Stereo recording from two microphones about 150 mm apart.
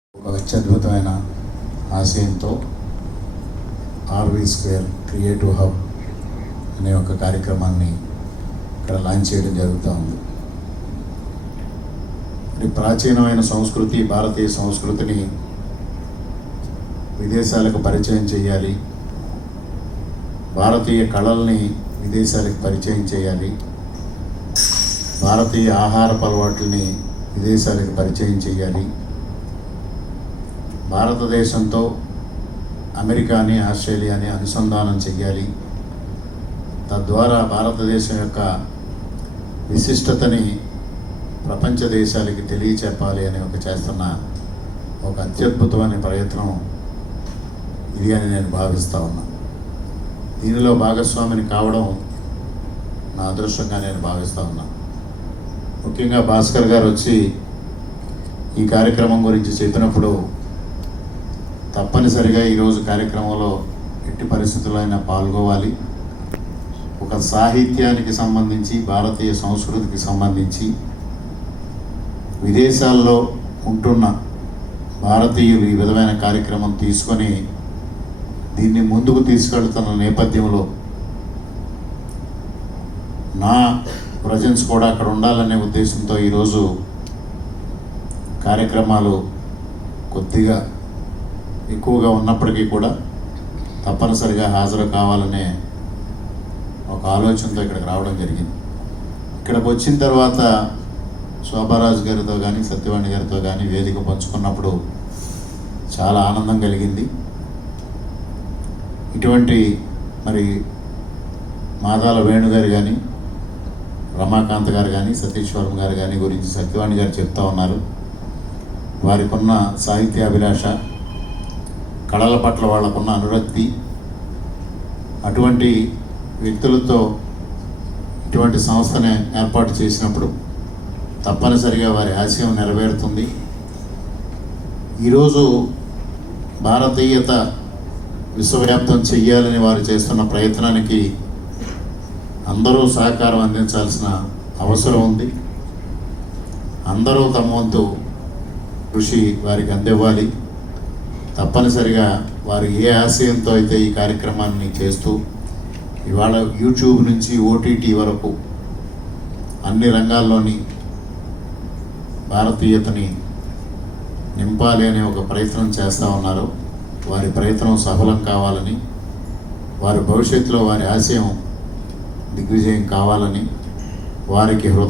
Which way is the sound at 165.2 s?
40° left (ahead or behind).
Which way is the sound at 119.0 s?
40° left (ahead or behind).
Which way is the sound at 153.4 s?
40° left (ahead or behind).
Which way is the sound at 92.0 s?
40° left (ahead or behind).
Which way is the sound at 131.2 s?
40° left (ahead or behind).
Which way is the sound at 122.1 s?
35° left (ahead or behind).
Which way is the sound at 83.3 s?
35° left (ahead or behind).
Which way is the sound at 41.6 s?
35° left (ahead or behind).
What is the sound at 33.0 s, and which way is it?
A man's voice, 35° left (ahead or behind).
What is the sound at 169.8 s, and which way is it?
A man's voice, 40° left (ahead or behind).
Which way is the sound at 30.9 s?
35° left (ahead or behind).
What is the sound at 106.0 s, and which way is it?
A man's voice, 40° left (ahead or behind).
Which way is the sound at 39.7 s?
35° left (ahead or behind).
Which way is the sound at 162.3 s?
40° left (ahead or behind).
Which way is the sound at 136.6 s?
35° left (ahead or behind).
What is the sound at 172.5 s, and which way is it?
A man's voice, 40° left (ahead or behind).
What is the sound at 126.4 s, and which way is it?
A man's voice, 40° left (ahead or behind).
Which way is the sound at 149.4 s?
40° left (ahead or behind).